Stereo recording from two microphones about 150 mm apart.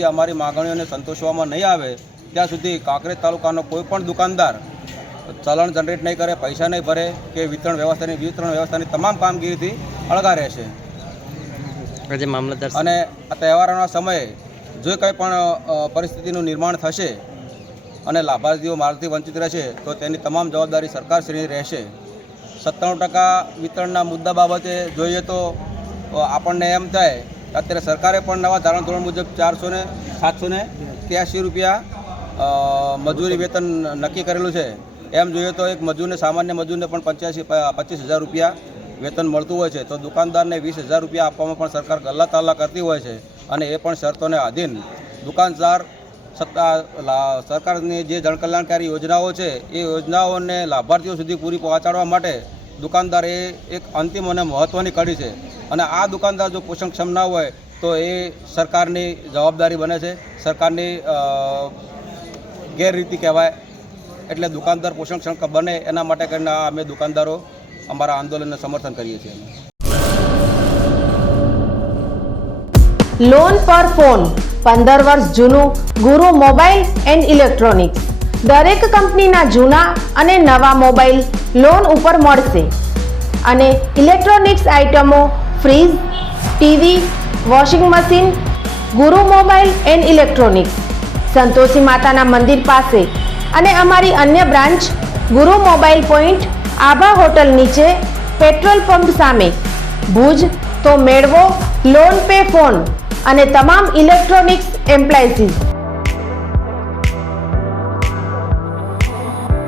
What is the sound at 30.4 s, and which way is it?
Speech, 50° right (ahead or behind).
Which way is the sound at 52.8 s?
5° right (ahead or behind).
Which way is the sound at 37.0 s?
5° right (ahead or behind).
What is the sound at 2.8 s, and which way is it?
A man's voice, centre (ahead or behind).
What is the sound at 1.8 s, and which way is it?
Speech, 45° right (ahead or behind).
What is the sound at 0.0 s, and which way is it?
A man's voice, centre (ahead or behind).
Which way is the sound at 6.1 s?
Centre (ahead or behind).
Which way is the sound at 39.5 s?
5° right (ahead or behind).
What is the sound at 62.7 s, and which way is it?
A man's voice, 5° right (ahead or behind).